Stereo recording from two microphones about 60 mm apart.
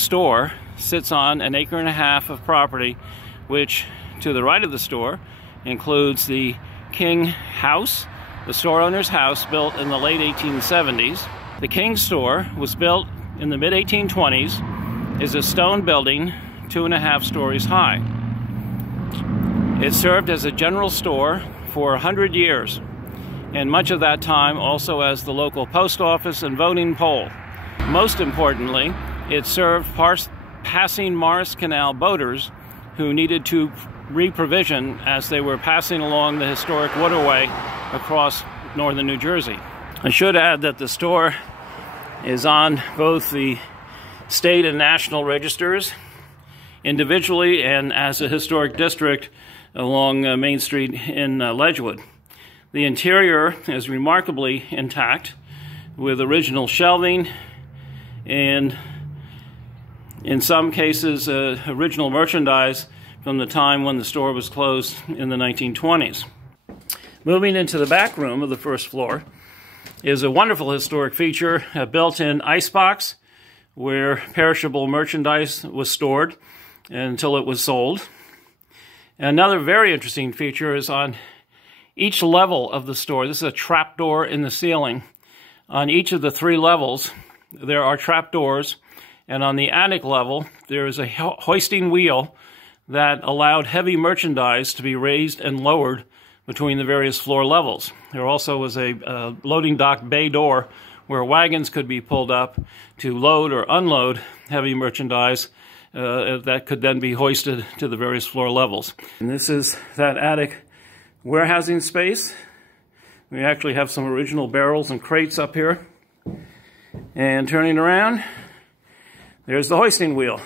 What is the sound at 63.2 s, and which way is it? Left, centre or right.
Speech, left.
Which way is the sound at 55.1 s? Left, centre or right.
Left.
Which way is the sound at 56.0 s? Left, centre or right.
Left.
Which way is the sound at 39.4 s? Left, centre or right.
Left.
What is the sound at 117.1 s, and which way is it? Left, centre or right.
Speech, left.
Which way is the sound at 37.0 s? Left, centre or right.
Left.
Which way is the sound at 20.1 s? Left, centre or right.
Left.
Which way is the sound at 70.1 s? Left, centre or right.
Centre.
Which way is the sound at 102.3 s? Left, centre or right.
Left.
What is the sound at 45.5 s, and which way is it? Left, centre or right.
Speech, centre.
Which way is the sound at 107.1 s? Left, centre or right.
Left.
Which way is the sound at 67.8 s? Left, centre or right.
Centre.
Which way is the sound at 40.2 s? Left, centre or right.
Centre.